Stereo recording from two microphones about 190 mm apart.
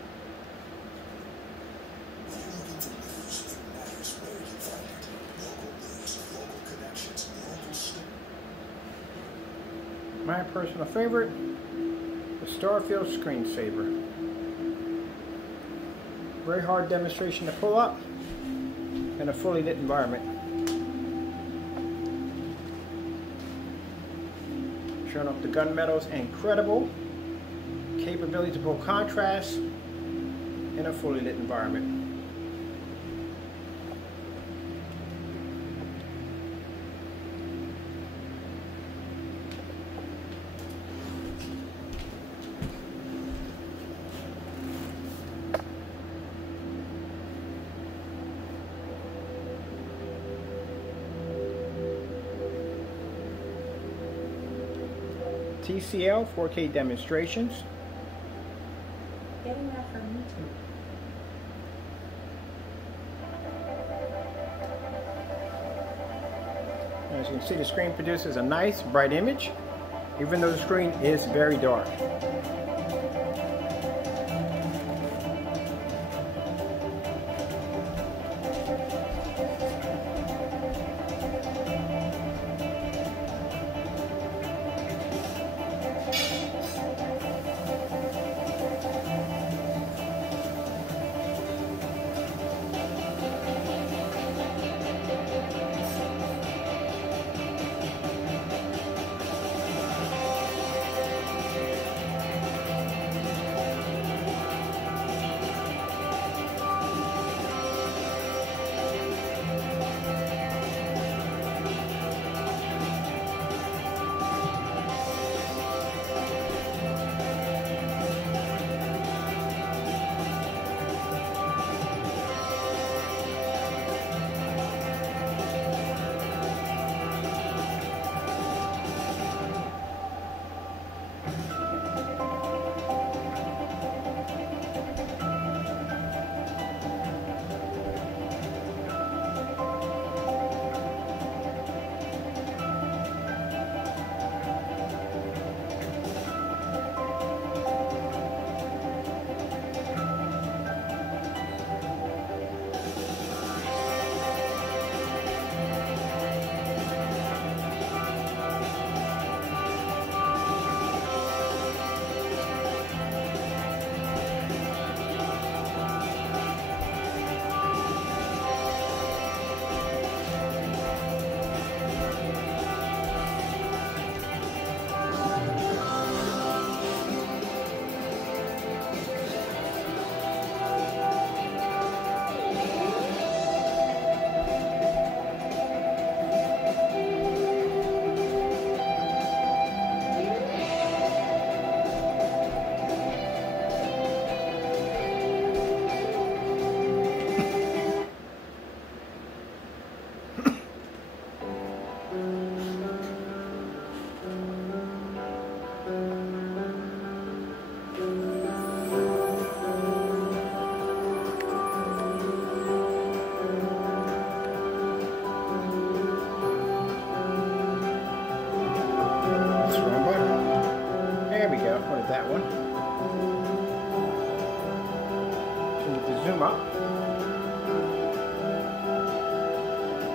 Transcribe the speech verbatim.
My personal favorite, the Starfield screensaver. Very hard demonstration to pull up in a fully lit environment. Showing off the gunmetal's incredible capability to pull contrast in a fully lit environment. T C L four K demonstrations. Getting that from me too. As you can see, the screen produces a nice bright image, even though the screen is very dark. That one. So we have to zoom up.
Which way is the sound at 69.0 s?
5° left (ahead or behind).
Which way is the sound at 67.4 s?
20° right (ahead or behind).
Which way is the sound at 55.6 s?
5° left (ahead or behind).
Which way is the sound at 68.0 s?
5° right (ahead or behind).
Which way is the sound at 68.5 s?
5° left (ahead or behind).